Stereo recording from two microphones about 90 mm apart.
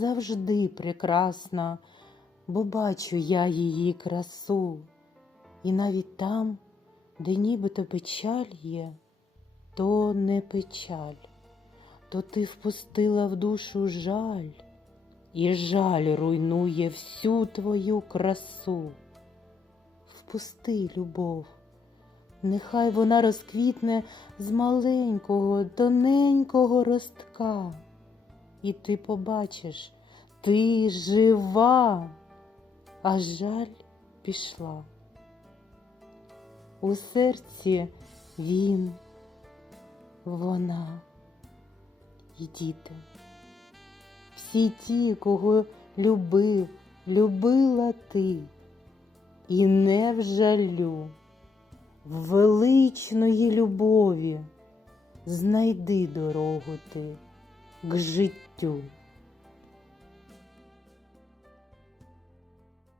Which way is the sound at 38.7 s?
Centre (ahead or behind).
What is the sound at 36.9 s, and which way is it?
Speech, 50° left (ahead or behind).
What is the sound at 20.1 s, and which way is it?
Speech, 45° left (ahead or behind).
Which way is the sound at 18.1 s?
70° left (ahead or behind).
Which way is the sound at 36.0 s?
Centre (ahead or behind).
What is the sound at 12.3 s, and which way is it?
Speech, 60° left (ahead or behind).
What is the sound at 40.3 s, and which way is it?
Speech, 50° left (ahead or behind).